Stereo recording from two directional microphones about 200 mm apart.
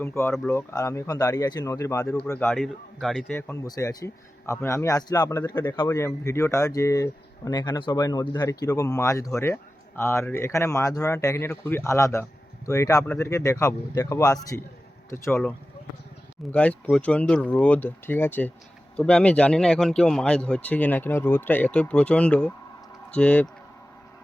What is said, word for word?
To our blog. আর আমি এখন দাঁড়িয়ে আছি নদীর বাঁধের উপরে, গাড়ির গাড়িতে এখন বসে আছি। আপনি আমি আসছিলাম আপনাদেরকে দেখাবো যে ভিডিওটা, যে মানে এখানে সবাই নদীর ধারে কীরকম মাছ ধরে, আর এখানে মাছ ধরার টেকনিকটা খুবই আলাদা। তো এটা আপনাদেরকে দেখাবো দেখাবো আসছি। তো চলো গাইস, প্রচণ্ড রোদ, ঠিক আছে। তবে আমি জানি না এখন কেউ মাছ ধরছে কি না, কেন রোদটা এতই প্রচণ্ড যে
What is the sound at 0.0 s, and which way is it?
Speech, 15° left (ahead or behind).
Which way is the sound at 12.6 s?
15° left (ahead or behind).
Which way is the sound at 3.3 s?
15° left (ahead or behind).